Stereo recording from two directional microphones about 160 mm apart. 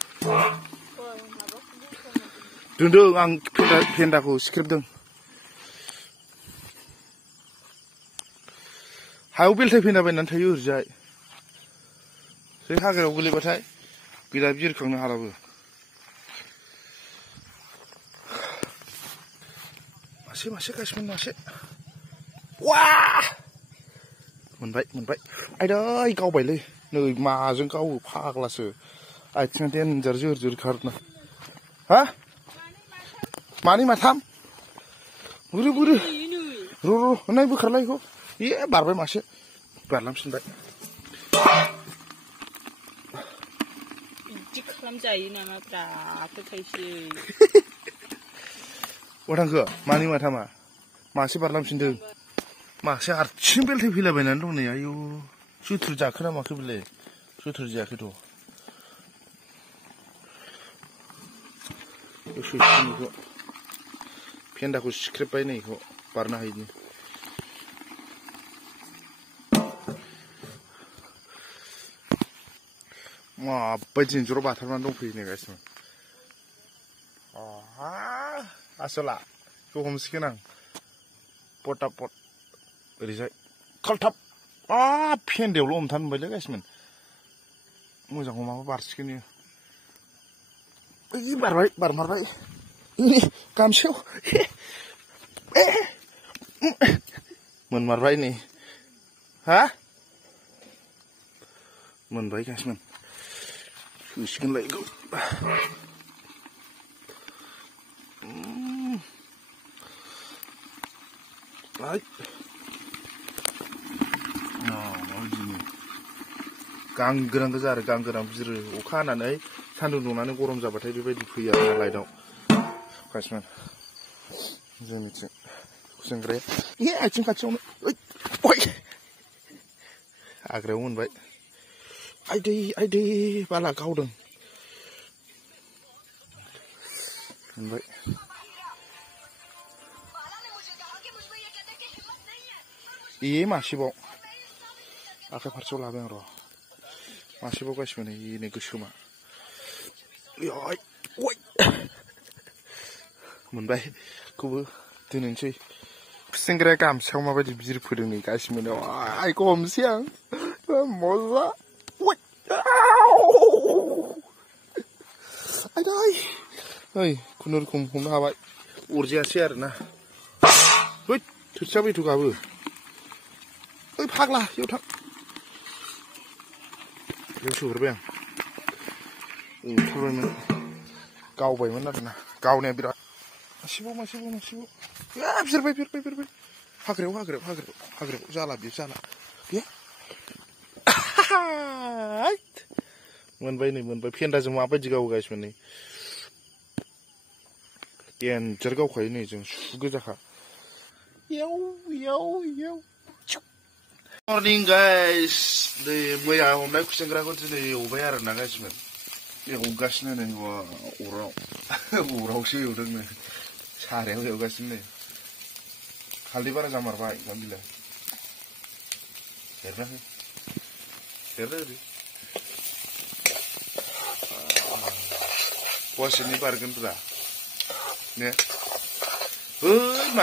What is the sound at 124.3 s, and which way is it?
Dog, 25° left (ahead or behind).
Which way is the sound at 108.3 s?
5° right (ahead or behind).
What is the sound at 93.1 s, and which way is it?
Speech, 45° right (ahead or behind).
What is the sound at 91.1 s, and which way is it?
A woman's voice, 20° left (ahead or behind).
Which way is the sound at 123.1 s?
10° left (ahead or behind).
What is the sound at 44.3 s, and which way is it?
Speech, 50° right (ahead or behind).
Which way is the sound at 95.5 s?
20° left (ahead or behind).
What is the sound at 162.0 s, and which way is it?
Cat, 10° right (ahead or behind).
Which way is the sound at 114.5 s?
5° left (ahead or behind).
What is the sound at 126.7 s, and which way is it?
Speech, 15° right (ahead or behind).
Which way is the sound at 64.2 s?
Centre (ahead or behind).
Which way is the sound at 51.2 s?
25° right (ahead or behind).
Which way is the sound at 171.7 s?
Centre (ahead or behind).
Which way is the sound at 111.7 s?
Centre (ahead or behind).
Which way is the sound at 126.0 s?
10° right (ahead or behind).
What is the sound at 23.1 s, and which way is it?
Dog, 10° left (ahead or behind).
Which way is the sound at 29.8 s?
Centre (ahead or behind).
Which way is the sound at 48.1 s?
Centre (ahead or behind).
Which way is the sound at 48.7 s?
10° left (ahead or behind).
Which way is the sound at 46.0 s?
45° right (ahead or behind).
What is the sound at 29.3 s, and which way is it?
Speech, 10° right (ahead or behind).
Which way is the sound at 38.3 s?
Centre (ahead or behind).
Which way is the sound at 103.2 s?
Centre (ahead or behind).